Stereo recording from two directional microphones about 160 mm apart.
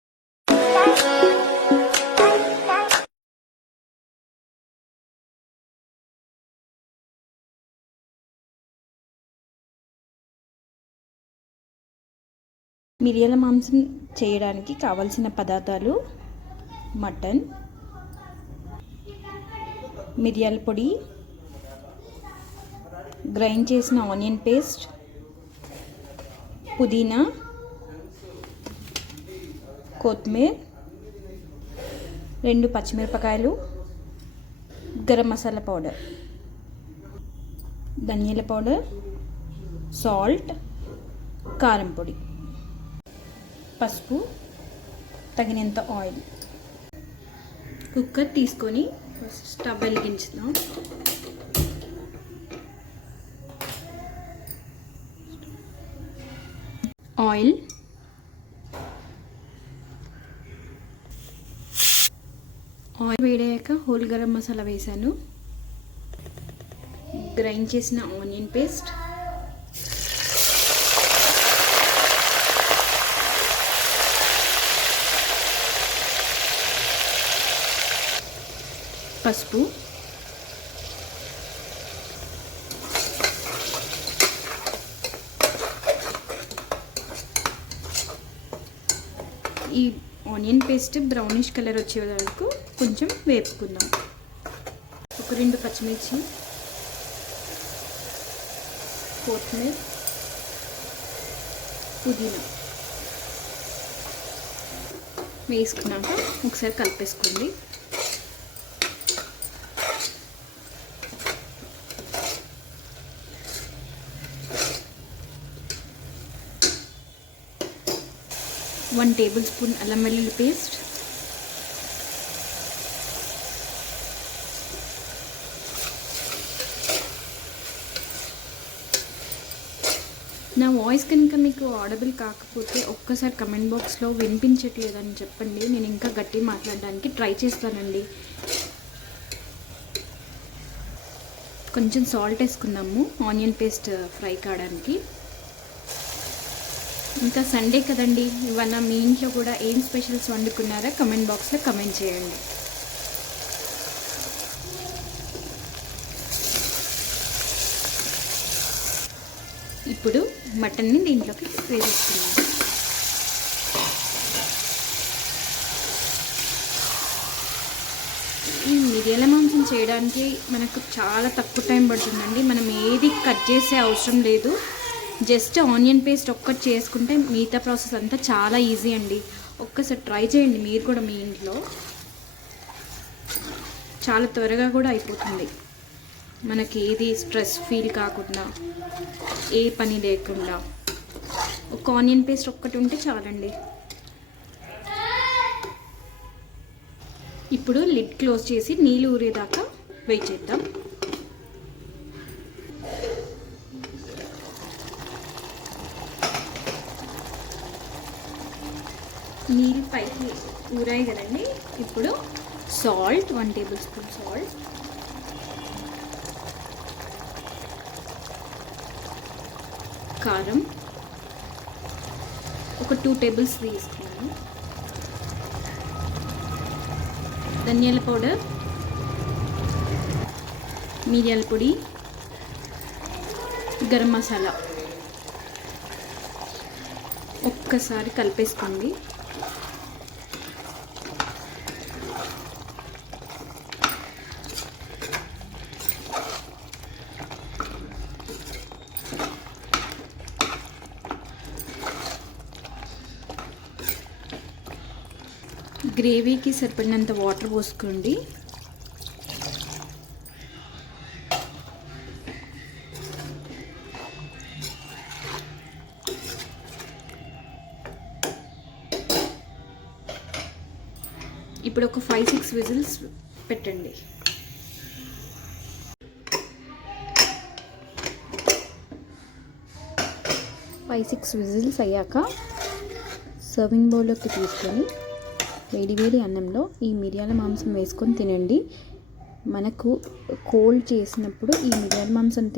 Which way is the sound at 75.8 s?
5° right (ahead or behind).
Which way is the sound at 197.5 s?
90° left.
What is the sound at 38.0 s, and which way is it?
A woman's voice, 45° left (ahead or behind).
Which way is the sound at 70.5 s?
Centre (ahead or behind).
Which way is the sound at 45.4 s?
30° left (ahead or behind).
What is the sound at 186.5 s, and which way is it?
Speech, 90° left.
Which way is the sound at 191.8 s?
90° left.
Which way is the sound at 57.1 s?
90° left.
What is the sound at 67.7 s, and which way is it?
Speech, 90° left.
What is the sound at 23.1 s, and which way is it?
A woman's voice, 40° left (ahead or behind).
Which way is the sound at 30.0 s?
35° left (ahead or behind).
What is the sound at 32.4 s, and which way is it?
A woman's voice, 40° left (ahead or behind).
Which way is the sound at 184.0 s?
90° left.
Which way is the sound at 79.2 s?
90° left.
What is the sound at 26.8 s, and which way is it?
A woman's voice, 45° left (ahead or behind).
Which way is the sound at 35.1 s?
35° left (ahead or behind).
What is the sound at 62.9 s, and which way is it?
Speech, 90° left.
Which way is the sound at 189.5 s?
90° left.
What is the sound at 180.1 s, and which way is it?
A woman's voice, 75° left (ahead or behind).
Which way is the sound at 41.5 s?
35° left (ahead or behind).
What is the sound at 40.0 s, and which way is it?
A woman's voice, 40° left (ahead or behind).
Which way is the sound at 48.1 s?
90° left.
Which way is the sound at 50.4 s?
90° left.